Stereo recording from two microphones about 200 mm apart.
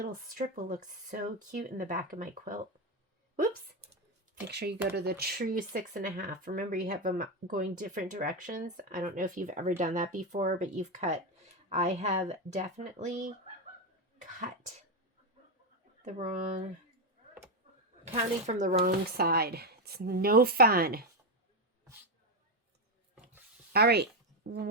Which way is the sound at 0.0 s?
40° right (ahead or behind).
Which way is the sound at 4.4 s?
55° right (ahead or behind).